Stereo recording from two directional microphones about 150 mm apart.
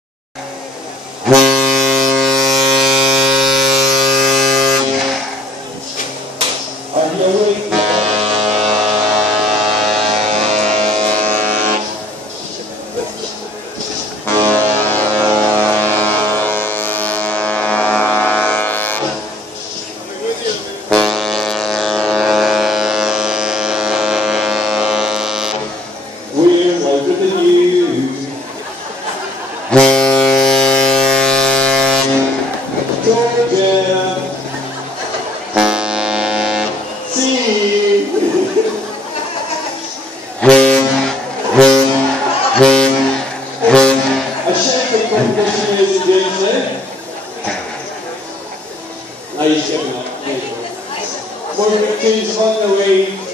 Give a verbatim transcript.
More victims on the way.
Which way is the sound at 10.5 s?
50° right (ahead or behind).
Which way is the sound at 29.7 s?
5° left (ahead or behind).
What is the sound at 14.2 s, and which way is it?
Vehicle, 15° left (ahead or behind).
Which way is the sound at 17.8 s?
10° left (ahead or behind).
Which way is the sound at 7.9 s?
40° right (ahead or behind).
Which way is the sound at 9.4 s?
Centre (ahead or behind).